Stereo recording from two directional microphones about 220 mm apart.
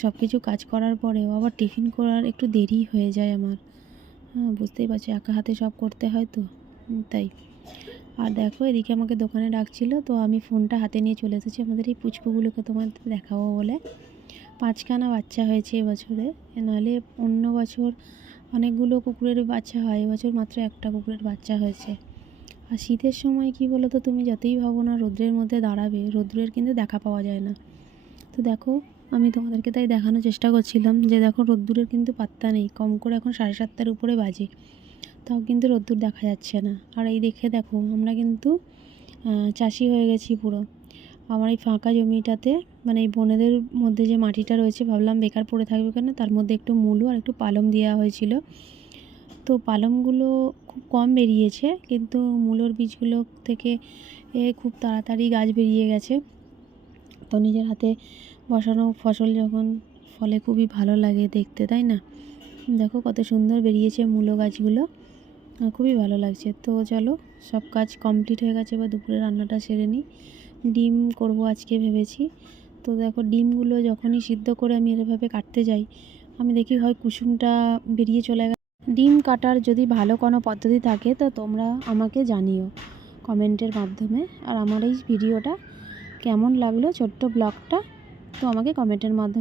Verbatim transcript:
সব কিছু কাজ করার পরেও আবার টিফিন করার একটু দেরি হয়ে যায় আমার। হ্যাঁ, বুঝতেই পারছি একা হাতে সব করতে হয় তো, তাই। আর দেখো এদিকে আমাকে দোকানে ডাকছিল, তো আমি ফোনটা হাতে নিয়ে চলে এসেছি আমাদের এই পুচকুগুলোকে তোমাদের দেখাবো বলে। পাঁচখানা বাচ্চা হয়েছে এবছরে, নাহলে অন্য বছর অনেকগুলো কুকুরের বাচ্চা হয়, এবছর মাত্র একটা কুকুরের বাচ্চা হয়েছে। আর শীতের সময় কি বলো তো, তুমি যতই ভাবো না রোদ্রের মধ্যে দাঁড়াবে, রোদ্রের কিন্তু দেখা পাওয়া যায় না। তো দেখো আমি তোমাদেরকে তাই দেখানোর চেষ্টা করছিলাম যে দেখো রোদ্দুরের কিন্তু পাত্তা নেই, কম করে এখন সাড়ে সাতটার উপরে বাজে, তাও কিন্তু রোদ্দুর দেখা যাচ্ছে না। আর এই দেখে দেখো আমরা কিন্তু চাষি হয়ে গেছি পুরো। আমার এই ফাঁকা জমিটাতে মানে এই বনেদের মধ্যে যে মাটিটা রয়েছে, ভাবলাম বেকার পড়ে থাকবে কেন, তার মধ্যে একটু মূলো আর একটু পালং দেওয়া হয়েছিল। তো পালংগুলো খুব কম বেরিয়েছে, কিন্তু মূলোর বীজগুলো থেকে এ খুব তাড়াতাড়ি গাছ বেরিয়ে গেছে। তো নিজের হাতে বসানো ফসল যখন ফলে খুবই ভালো লাগে দেখতে, তাই না? দেখো কত সুন্দর বেরিয়েছে মূলো গাছগুলো, খুবই ভালো লাগছে। তো চলো সব কাজ কমপ্লিট হয়ে গেছে, এবার দুপুরে রান্নাটা সেরে নিই। ডিম করব আজকে ভেবেছি। তো দেখো ডিমগুলো যখনই সিদ্ধ করে আমি এভাবে কাটতে যাই, আমি দেখি হয় কুসুমটা বেরিয়ে চলে গেছে। ডিম কাটার যদি ভালো কোনো পদ্ধতি থাকে তো তোমরা আমাকে জানিও কমেন্টের মাধ্যমে। আর আমার এই ভিডিওটা কেমন লাগলো, ছোট্ট ব্লগটা, তো আমাকে কমেন্টের মাধ্যমে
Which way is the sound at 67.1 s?
35° right (ahead or behind).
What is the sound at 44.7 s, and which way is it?
Speech, 35° right (ahead or behind).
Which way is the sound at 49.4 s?
35° right (ahead or behind).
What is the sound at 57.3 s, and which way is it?
Speech, 25° right (ahead or behind).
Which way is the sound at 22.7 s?
35° right (ahead or behind).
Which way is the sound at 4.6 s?
40° right (ahead or behind).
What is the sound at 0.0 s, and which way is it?
Speech, 35° right (ahead or behind).